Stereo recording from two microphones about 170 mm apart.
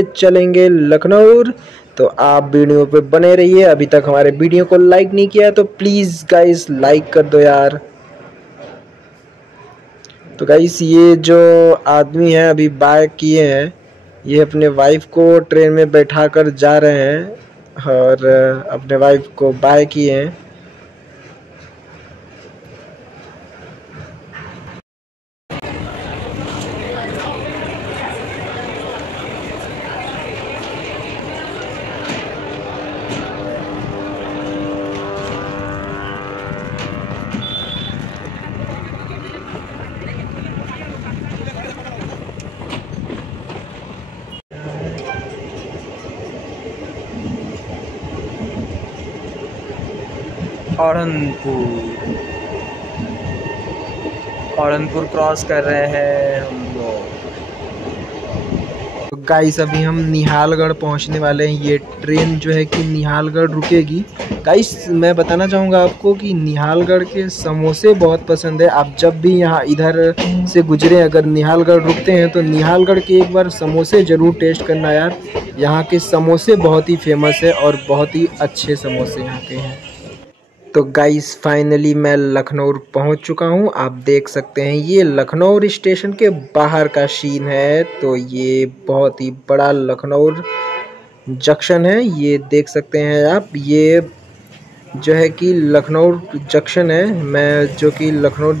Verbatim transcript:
चलेंगे लखनऊ। तो आप वीडियो पे बने रहिए। अभी तक हमारे वीडियो को लाइक नहीं किया है तो प्लीज़ गाइस लाइक कर दो यार। तो गाइस ये जो आदमी है अभी बाय किए हैं, ये अपने वाइफ को ट्रेन में बैठा कर जा रहे हैं और अपने वाइफ को बाय किए हैं। सहारनपुर सहारनपुर क्रॉस कर रहे हैं हम लोग। गाइस अभी हम निहालगढ़ पहुंचने वाले हैं। ये ट्रेन जो है कि निहालगढ़ रुकेगी। गाइस मैं बताना चाहूँगा आपको कि निहालगढ़ के समोसे बहुत पसंद है। आप जब भी यहाँ इधर से गुजरे अगर निहालगढ़ रुकते हैं तो निहालगढ़ के एक बार समोसे ज़रूर टेस्ट करना यार। यहाँ के समोसे बहुत ही फेमस है और बहुत ही अच्छे समोसे यहाँ के हैं। तो गाइस फाइनली मैं लखनऊ पहुंच चुका हूं। आप देख सकते हैं ये लखनऊ स्टेशन के बाहर का सीन है। तो ये बहुत ही बड़ा लखनऊ जंक्शन है, ये देख सकते हैं आप। ये जो है कि लखनऊ जंक्शन है, मैं जो कि लखनऊ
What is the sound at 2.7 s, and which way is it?
Speech, centre (ahead or behind).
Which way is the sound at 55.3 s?
5° right (ahead or behind).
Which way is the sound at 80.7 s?
Centre (ahead or behind).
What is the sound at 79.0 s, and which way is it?
Speech, 10° right (ahead or behind).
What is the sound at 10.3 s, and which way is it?
Speech, 5° right (ahead or behind).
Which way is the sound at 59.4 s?
5° right (ahead or behind).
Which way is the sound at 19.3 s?
30° right (ahead or behind).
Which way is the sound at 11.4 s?
20° right (ahead or behind).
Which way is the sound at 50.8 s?
Centre (ahead or behind).